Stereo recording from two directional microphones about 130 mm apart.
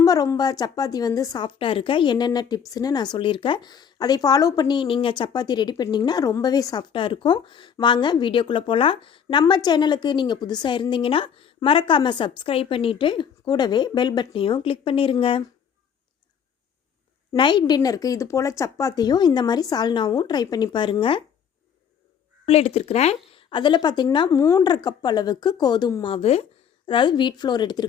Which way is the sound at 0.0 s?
30° left (ahead or behind).